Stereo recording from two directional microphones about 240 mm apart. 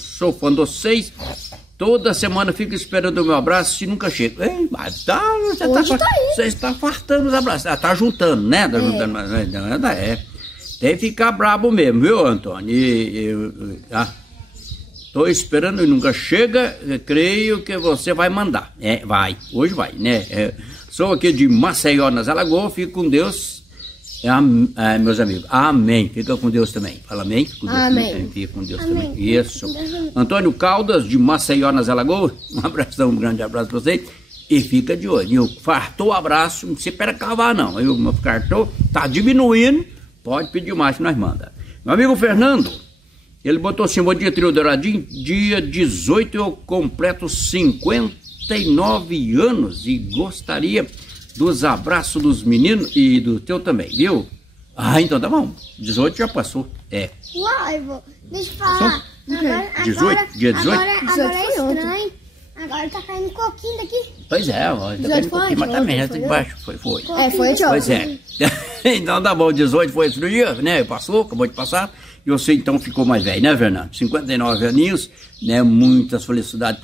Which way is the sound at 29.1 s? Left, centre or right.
Centre.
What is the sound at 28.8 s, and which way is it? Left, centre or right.
Speech, centre.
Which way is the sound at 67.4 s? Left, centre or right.
Centre.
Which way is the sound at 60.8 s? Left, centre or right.
Centre.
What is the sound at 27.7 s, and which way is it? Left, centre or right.
Speech, centre.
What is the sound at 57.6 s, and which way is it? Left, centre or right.
A child's voice, centre.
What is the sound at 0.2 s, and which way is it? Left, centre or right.
A man's voice, centre.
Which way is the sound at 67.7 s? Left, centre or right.
Centre.